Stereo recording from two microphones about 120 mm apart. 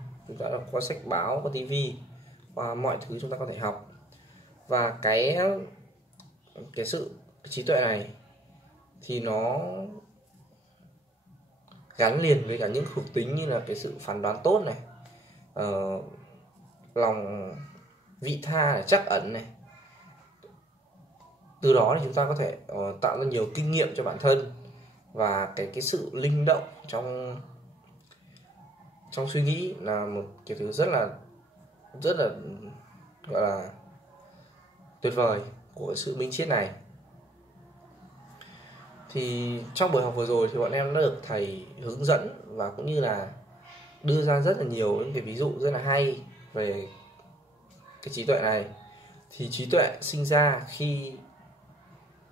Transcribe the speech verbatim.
chúng ta có sách báo, có tivi và mọi thứ chúng ta có thể học. Và cái cái sự cái trí tuệ này thì nó gắn liền với cả những thuộc tính như là cái sự phán đoán tốt này, uh, lòng vị tha này, trắc ẩn này. Từ đó thì chúng ta có thể uh, tạo ra nhiều kinh nghiệm cho bản thân, và cái cái sự linh động trong trong suy nghĩ là một cái thứ rất là rất là gọi là tuyệt vời của sự minh triết này. Thì trong buổi học vừa rồi thì bọn em đã được thầy hướng dẫn và cũng như là đưa ra rất là nhiều những cái ví dụ rất là hay về cái trí tuệ này. Thì trí tuệ sinh ra khi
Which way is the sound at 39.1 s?
20° right (ahead or behind).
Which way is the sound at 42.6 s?
65° left (ahead or behind).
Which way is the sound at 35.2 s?
30° left (ahead or behind).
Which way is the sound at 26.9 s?
30° left (ahead or behind).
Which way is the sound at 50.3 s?
35° left (ahead or behind).